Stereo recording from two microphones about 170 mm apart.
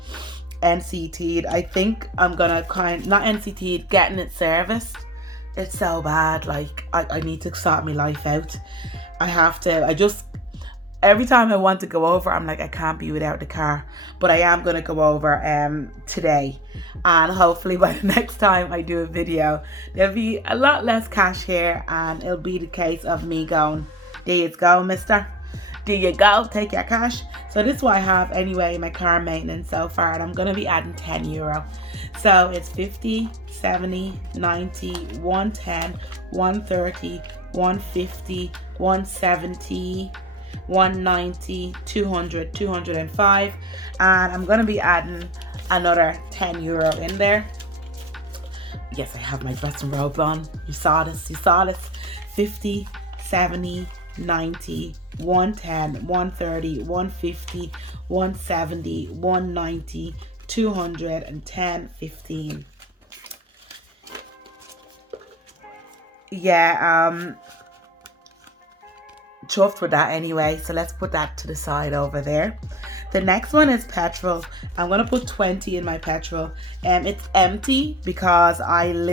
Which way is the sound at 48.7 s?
30° right (ahead or behind).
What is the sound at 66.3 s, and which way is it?
Speech, 15° right (ahead or behind).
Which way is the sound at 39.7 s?
35° right (ahead or behind).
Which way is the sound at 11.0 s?
20° right (ahead or behind).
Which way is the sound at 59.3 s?
40° right (ahead or behind).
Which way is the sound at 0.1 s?
25° right (ahead or behind).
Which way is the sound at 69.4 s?
20° right (ahead or behind).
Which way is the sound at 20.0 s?
10° right (ahead or behind).